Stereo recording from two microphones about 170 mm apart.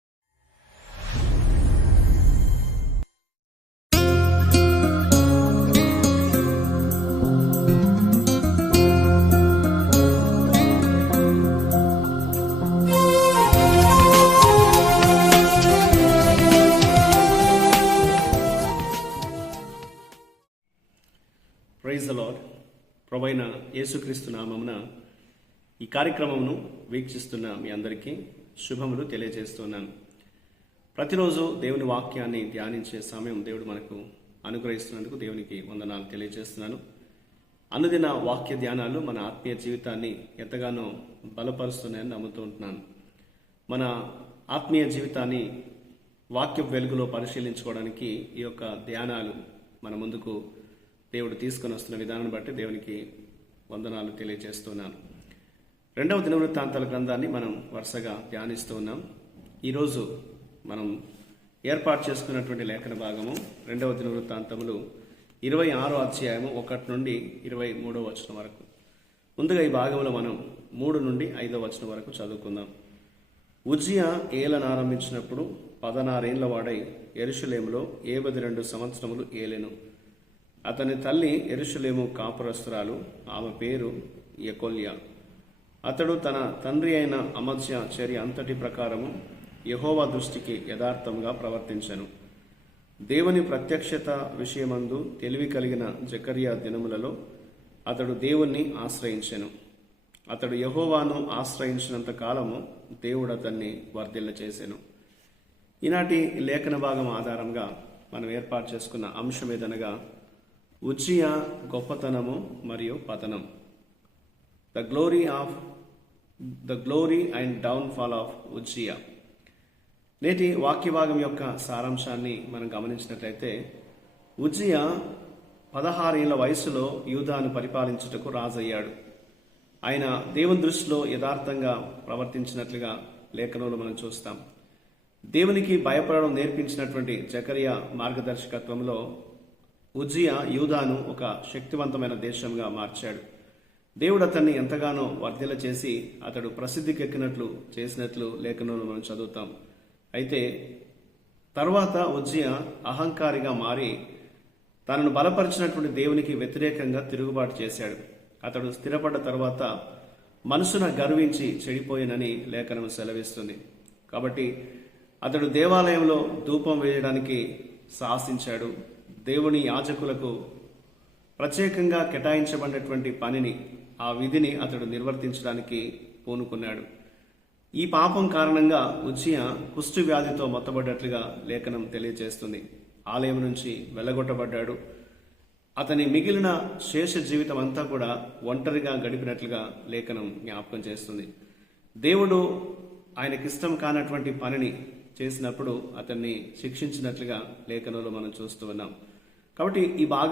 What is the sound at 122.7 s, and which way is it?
A man's voice, 10° right (ahead or behind).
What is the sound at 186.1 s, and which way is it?
A man's voice, 15° right (ahead or behind).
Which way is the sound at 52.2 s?
15° right (ahead or behind).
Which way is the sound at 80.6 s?
10° right (ahead or behind).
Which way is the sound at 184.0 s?
15° right (ahead or behind).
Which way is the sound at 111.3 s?
Centre (ahead or behind).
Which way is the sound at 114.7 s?
5° right (ahead or behind).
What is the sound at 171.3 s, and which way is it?
A man's voice, 10° right (ahead or behind).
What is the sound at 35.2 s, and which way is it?
Speech, 10° right (ahead or behind).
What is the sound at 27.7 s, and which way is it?
Speech, 15° right (ahead or behind).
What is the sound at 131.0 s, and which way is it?
A man's voice, 15° right (ahead or behind).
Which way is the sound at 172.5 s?
Centre (ahead or behind).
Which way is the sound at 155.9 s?
5° right (ahead or behind).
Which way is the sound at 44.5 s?
10° right (ahead or behind).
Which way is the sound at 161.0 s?
15° right (ahead or behind).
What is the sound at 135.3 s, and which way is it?
Speech, 15° right (ahead or behind).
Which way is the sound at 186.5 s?
Centre (ahead or behind).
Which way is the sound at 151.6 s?
15° right (ahead or behind).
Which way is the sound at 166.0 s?
Centre (ahead or behind).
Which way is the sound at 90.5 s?
15° right (ahead or behind).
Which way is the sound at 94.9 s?
15° right (ahead or behind).